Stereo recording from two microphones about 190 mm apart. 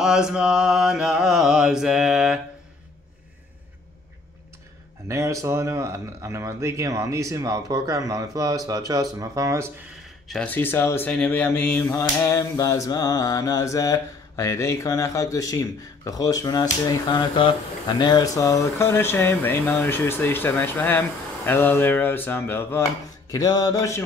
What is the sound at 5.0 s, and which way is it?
Speech, 15° right (ahead or behind).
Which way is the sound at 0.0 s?
5° right (ahead or behind).